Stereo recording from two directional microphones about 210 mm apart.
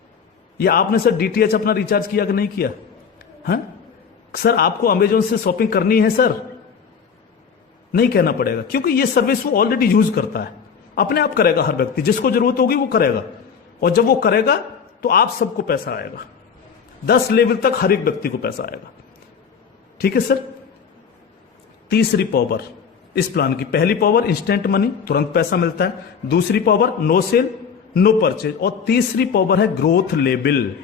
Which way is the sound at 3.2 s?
45° left (ahead or behind).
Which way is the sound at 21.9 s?
50° left (ahead or behind).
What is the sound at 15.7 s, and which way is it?
Speech, 50° left (ahead or behind).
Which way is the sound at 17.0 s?
50° left (ahead or behind).